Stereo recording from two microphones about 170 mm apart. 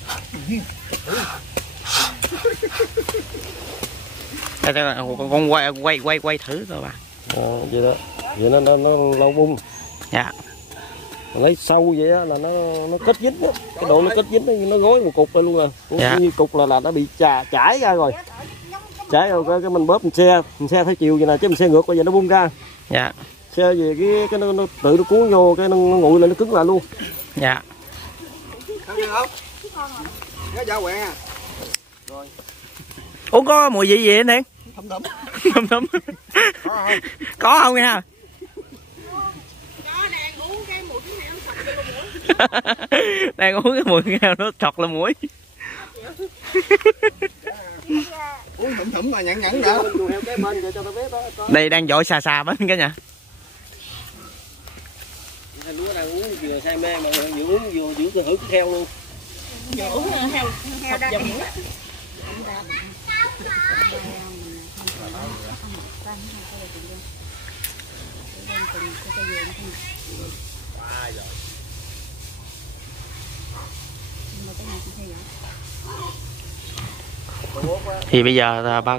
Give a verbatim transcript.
Con quay quay quay quay thử coi bà. À, vậy đó, vậy nó nó, nó lâu bung. Dạ. Lấy sâu vậy á là nó nó kết dính đó. Cái độ nó kết dính nó, nó gối một cục đây luôn rồi. Dạ. Như cục là là nó bị chà chảy ra rồi. Chảy rồi cái, cái mình bóp mình xe, mình xe theo chiều vậy nè chứ mình xe ngược bây giờ nó bung ra. Dạ. Xe về cái cái nó, nó tự nó cuốn vô cái nó, nó nguội lại nó cứng lại luôn. Dạ. Không được không? Cái dao quẹt à. Rồi. Ủa có mùi vị gì anh Thiện? Thấm thấm. Thấm thấm. Có không? Có không nha? Chó đang uống cái mùi cái heo nó sọc lên mũi. Đang uống cái mùi heo nó sọc lên mũi. Uống thấm thấm mà nhẫn nhẫn vậy. Đây đang dội xà xà bên cái nhà. Lúa đang uống vừa say mê mà vừa uống vừa giữ cái hử cái heo luôn. Vừa uống heo heo đang uống. Thì bây giờ ba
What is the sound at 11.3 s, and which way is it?
Speech, 70° left (ahead or behind).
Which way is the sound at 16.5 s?
30° left (ahead or behind).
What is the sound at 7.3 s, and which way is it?
Speech, 60° left (ahead or behind).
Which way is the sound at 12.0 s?
55° left (ahead or behind).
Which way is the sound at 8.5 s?
70° left (ahead or behind).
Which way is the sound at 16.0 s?
10° left (ahead or behind).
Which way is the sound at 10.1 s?
Centre (ahead or behind).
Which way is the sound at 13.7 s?
55° left (ahead or behind).